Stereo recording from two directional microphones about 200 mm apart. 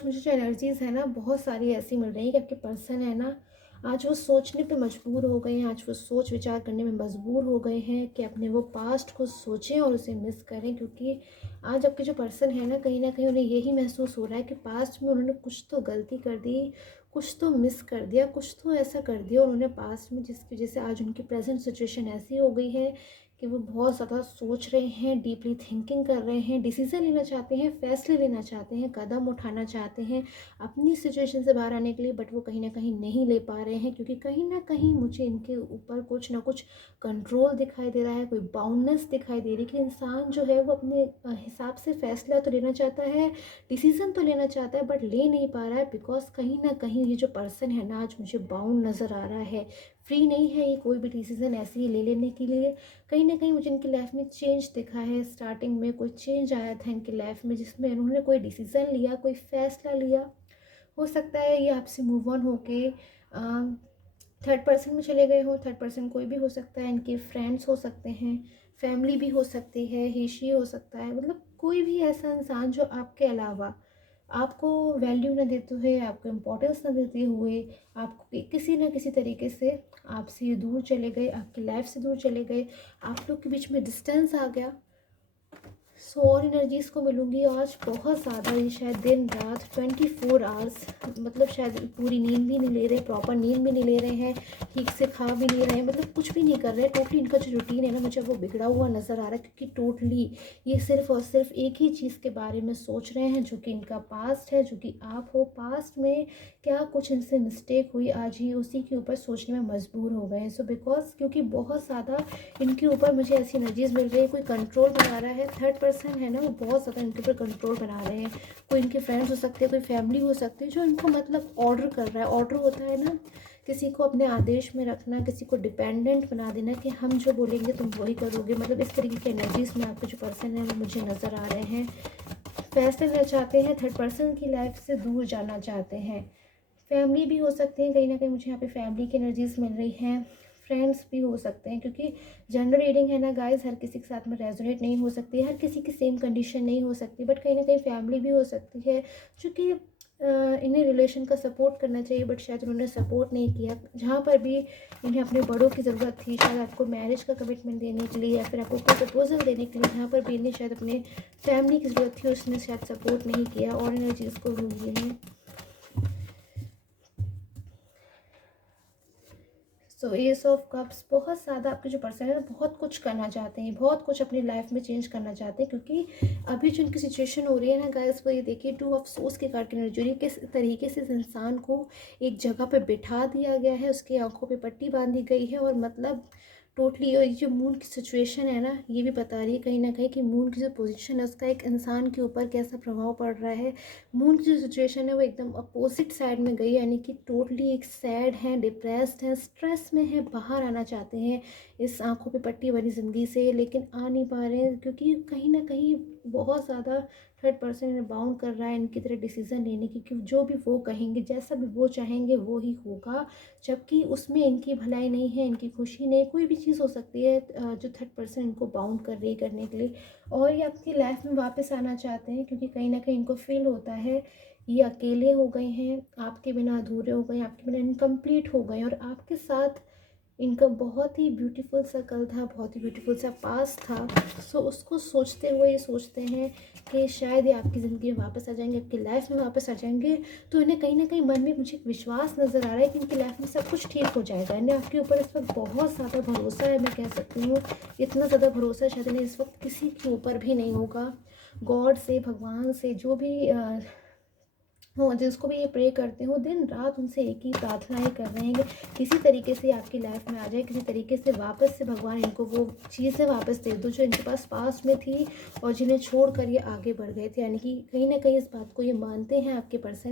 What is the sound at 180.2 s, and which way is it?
A woman's voice, 45° left (ahead or behind).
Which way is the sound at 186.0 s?
45° left (ahead or behind).